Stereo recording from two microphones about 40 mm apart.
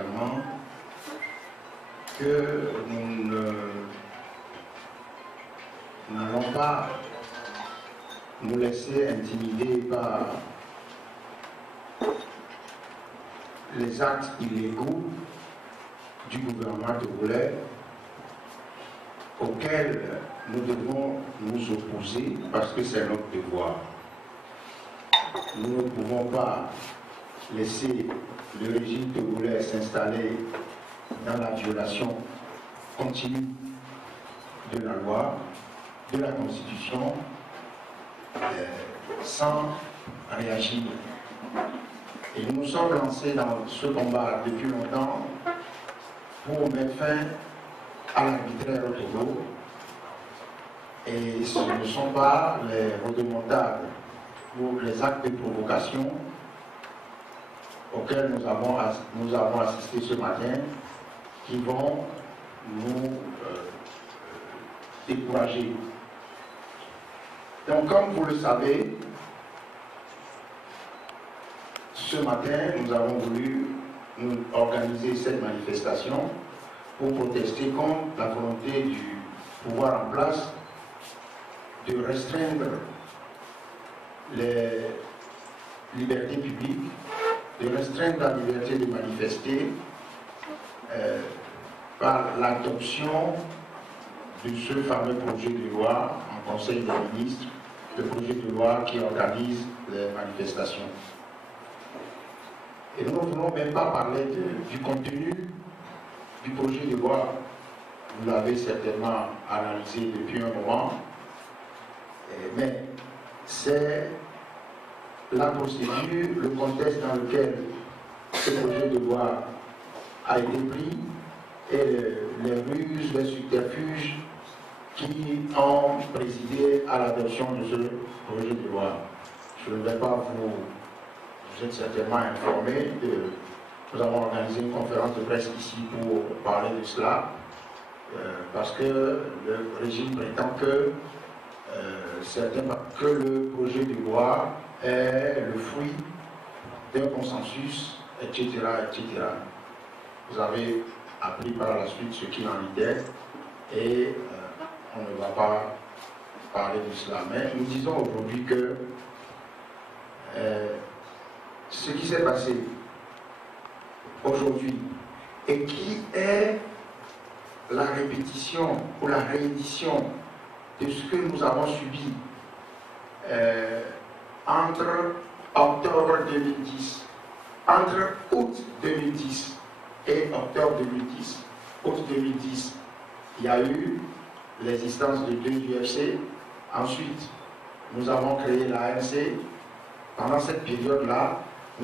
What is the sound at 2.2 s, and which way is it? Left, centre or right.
A man's voice, centre.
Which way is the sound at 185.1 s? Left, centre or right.
Centre.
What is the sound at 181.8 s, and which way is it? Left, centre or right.
A man's voice, centre.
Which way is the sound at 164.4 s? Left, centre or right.
Centre.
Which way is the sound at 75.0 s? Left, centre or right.
Left.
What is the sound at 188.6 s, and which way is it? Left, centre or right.
A man's voice, centre.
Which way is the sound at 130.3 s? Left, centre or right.
Centre.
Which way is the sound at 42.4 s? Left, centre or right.
Centre.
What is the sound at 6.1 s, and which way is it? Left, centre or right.
A man's voice, centre.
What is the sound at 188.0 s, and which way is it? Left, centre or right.
A man's voice, centre.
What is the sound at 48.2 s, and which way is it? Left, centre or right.
A man's voice, centre.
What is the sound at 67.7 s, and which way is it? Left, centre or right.
A man's voice, centre.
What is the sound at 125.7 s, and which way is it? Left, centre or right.
A man's voice, centre.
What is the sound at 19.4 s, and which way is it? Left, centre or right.
A man's voice, centre.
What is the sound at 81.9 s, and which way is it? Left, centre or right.
A man's voice, centre.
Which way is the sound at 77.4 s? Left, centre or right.
Centre.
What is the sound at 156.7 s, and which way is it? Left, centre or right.
A man's voice, left.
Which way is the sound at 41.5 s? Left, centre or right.
Centre.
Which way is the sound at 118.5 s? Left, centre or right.
Centre.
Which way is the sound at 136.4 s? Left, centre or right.
Centre.